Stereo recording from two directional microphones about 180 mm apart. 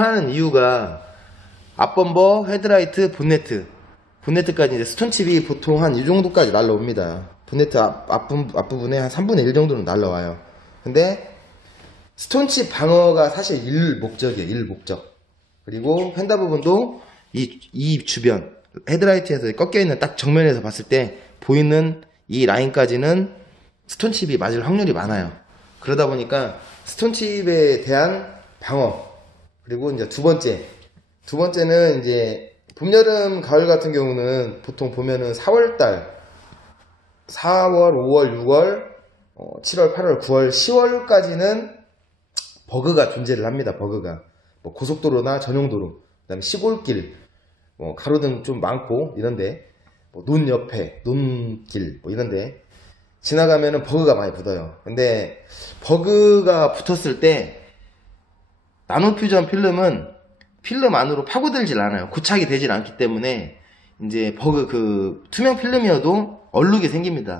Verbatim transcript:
하는 이유가 앞범버, 헤드라이트, 본네트 본네트까지 이제 스톤칩이 보통 한 이 정도까지 날라옵니다. 본네트 앞, 앞부, 앞부분에 한 삼분의 일 정도는 날라와요. 근데 스톤칩 방어가 사실 일 목적이에요. 일 목적. 그리고 휀다 부분도 이, 이 주변 헤드라이트에서 꺾여있는 딱 정면에서 봤을 때 보이는 이 라인까지는 스톤칩이 맞을 확률이 많아요. 그러다 보니까 스톤칩에 대한 방어, 그리고 이제 두 번째 두 번째는 이제 봄, 여름, 가을 같은 경우는 보통 보면은 사월달 사월, 오월, 유월, 어, 칠월, 팔월, 구월, 시월까지는 버그가 존재를 합니다. 버그가 뭐 고속도로나 전용도로, 그 다음에 시골길, 뭐 가로등 좀 많고 이런데, 뭐 논 옆에, 논길 뭐 이런데 지나가면은 버그가 많이 붙어요. 근데 버그가 붙었을 때 나노퓨전 필름은 필름 안으로 파고들질 않아요. 고착이 되질 않기 때문에 이제 버그 그 투명 필름이어도 얼룩이 생깁니다.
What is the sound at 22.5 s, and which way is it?
A man's voice, centre (ahead or behind).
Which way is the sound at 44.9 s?
20° left (ahead or behind).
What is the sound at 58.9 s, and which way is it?
A man's voice, 5° left (ahead or behind).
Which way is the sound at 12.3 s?
20° left (ahead or behind).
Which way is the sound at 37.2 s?
20° left (ahead or behind).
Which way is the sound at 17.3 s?
Centre (ahead or behind).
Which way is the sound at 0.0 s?
10° left (ahead or behind).